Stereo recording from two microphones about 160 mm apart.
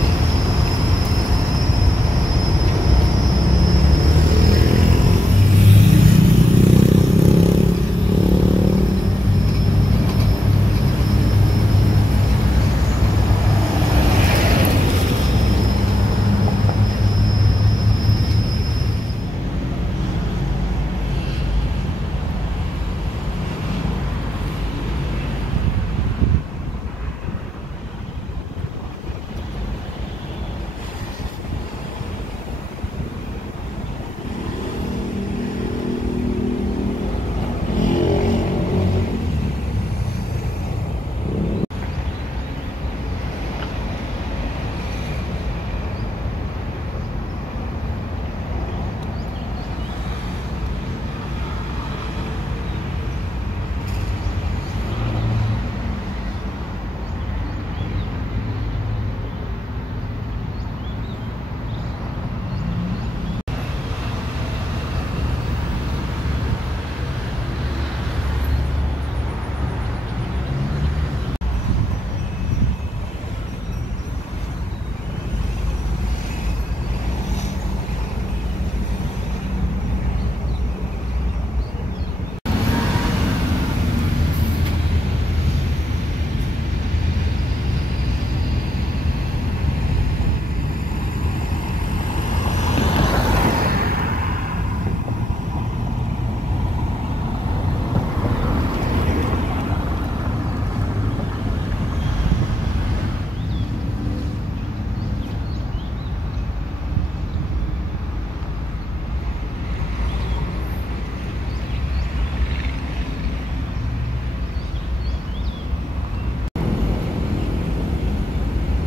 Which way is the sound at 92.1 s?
50° left (ahead or behind).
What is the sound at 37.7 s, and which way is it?
Vehicle, 55° left (ahead or behind).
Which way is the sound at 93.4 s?
65° right (ahead or behind).